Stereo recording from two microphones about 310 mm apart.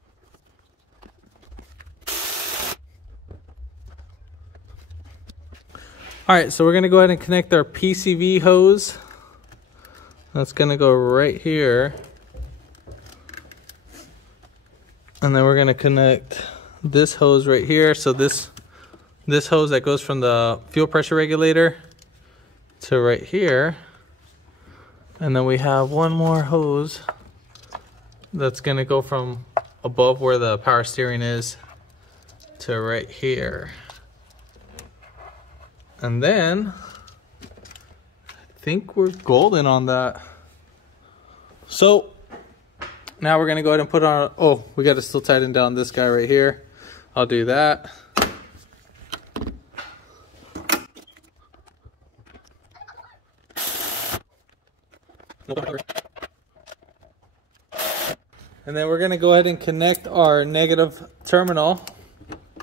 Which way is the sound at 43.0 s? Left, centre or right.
Centre.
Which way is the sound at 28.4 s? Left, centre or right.
Centre.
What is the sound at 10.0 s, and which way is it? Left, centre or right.
Speech, centre.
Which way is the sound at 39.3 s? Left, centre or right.
Centre.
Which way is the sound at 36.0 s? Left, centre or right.
Centre.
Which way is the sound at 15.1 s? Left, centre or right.
Centre.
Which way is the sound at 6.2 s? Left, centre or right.
Centre.